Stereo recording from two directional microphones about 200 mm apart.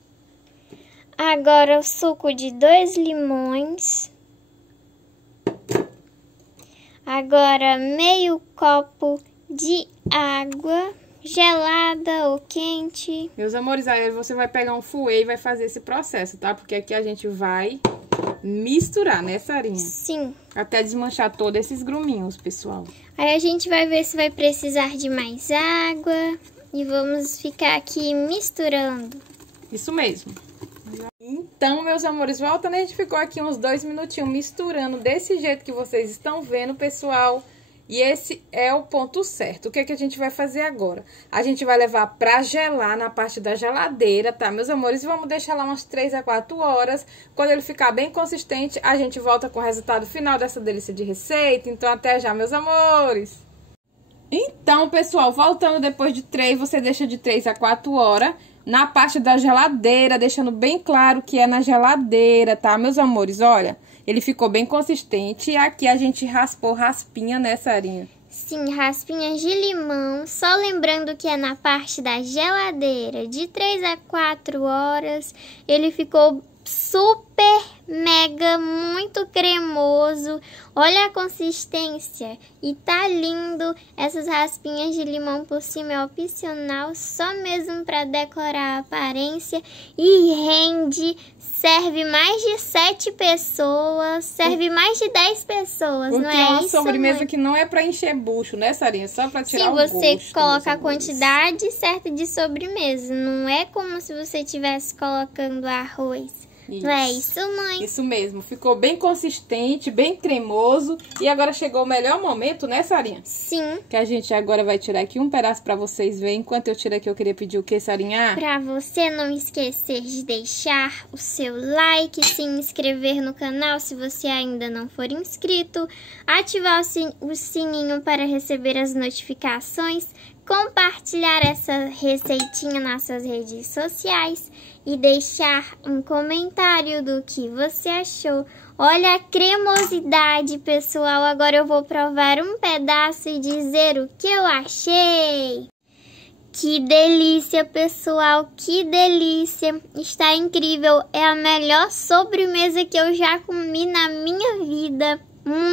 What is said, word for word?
Agora, o suco de dois limões. Agora, meio copo de água, gelada ou quente. Meus amores, aí você vai pegar um fouet e vai fazer esse processo, tá? Porque aqui a gente vai misturar, né, Sarinha? Sim. Até desmanchar todos esses gruminhos, pessoal. Aí a gente vai ver se vai precisar de mais água. E vamos ficar aqui misturando. Isso mesmo. Então, meus amores, voltando, a gente ficou aqui uns dois minutinhos misturando desse jeito que vocês estão vendo, pessoal. E esse é o ponto certo. O que é que a gente vai fazer agora? A gente vai levar pra gelar na parte da geladeira, tá, meus amores? E vamos deixar lá umas três a quatro horas. Quando ele ficar bem consistente, a gente volta com o resultado final dessa delícia de receita. Então, até já, meus amores! Então, pessoal, voltando depois de três, você deixa de três a quatro horas na parte da geladeira, deixando bem claro que é na geladeira, tá, meus amores? Olha, ele ficou bem consistente e aqui a gente raspou raspinha, né, Sarinha? Sim, raspinhas de limão, só lembrando que é na parte da geladeira, de três a quatro horas, ele ficou super, mega, muito cremoso. Olha a consistência e tá lindo. Essas raspinhas de limão por cima é opcional, só mesmo para decorar a aparência e rende. Serve mais de sete pessoas, serve mais de dez pessoas, porque não é, é uma isso, sobremesa mãe? Que não é para encher bucho, né, Sarinha? Só para tirar o gosto. Se você coloca a quantidade certa de sobremesa, não é como se você estivesse colocando arroz. Isso. Não é isso, mãe? Isso mesmo. Ficou bem consistente, bem cremoso. E agora chegou o melhor momento, né, Sarinha? Sim. Que a gente agora vai tirar aqui um pedaço pra vocês verem. Enquanto eu tiro aqui, eu queria pedir o que, Sarinha? Pra você não esquecer de deixar o seu like, se inscrever no canal se você ainda não for inscrito, ativar o sininho para receber as notificações, compartilhar essa receitinha nas suas redes sociais e deixar um comentário do que você achou. Olha a cremosidade, pessoal. Agora eu vou provar um pedaço e dizer o que eu achei. Que delícia, pessoal, que delícia. Está incrível. É a melhor sobremesa que eu já comi na minha vida. Hum.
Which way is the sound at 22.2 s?
40° right (ahead or behind).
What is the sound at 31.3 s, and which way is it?
Speech, 45° right (ahead or behind).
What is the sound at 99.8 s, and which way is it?
A woman's voice, centre (ahead or behind).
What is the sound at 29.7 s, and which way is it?
Speech, 40° right (ahead or behind).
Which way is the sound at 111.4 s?
40° right (ahead or behind).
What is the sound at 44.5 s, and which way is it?
A woman's voice, 50° right (ahead or behind).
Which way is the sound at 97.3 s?
40° right (ahead or behind).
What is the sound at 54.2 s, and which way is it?
A woman's voice, 40° right (ahead or behind).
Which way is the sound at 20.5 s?
40° right (ahead or behind).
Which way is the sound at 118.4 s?
5° left (ahead or behind).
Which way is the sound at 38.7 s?
50° right (ahead or behind).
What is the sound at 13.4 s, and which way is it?
A woman's voice, 40° right (ahead or behind).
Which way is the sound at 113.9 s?
30° right (ahead or behind).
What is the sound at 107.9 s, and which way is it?
A woman's voice, 45° right (ahead or behind).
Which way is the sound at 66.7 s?
40° right (ahead or behind).